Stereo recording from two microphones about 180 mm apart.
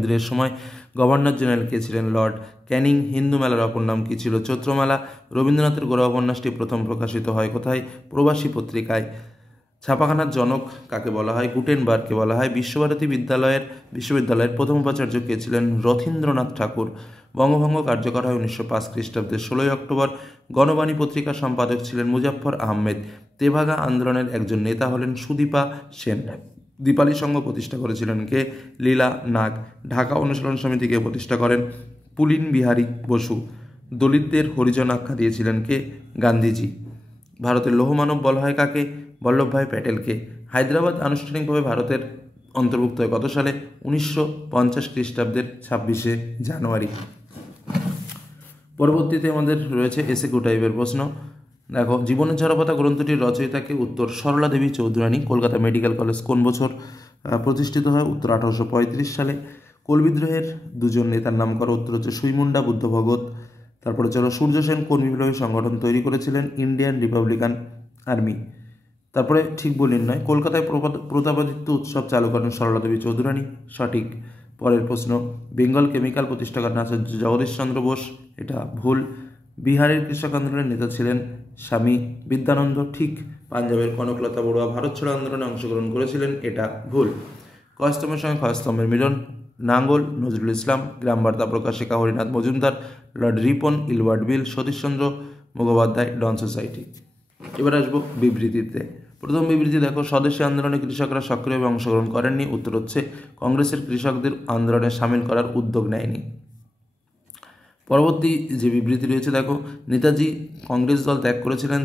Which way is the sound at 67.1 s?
20° left (ahead or behind).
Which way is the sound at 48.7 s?
10° left (ahead or behind).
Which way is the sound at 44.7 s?
5° left (ahead or behind).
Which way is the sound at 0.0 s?
Centre (ahead or behind).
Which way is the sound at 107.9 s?
5° left (ahead or behind).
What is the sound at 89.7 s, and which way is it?
A man's voice, 5° left (ahead or behind).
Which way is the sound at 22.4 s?
Centre (ahead or behind).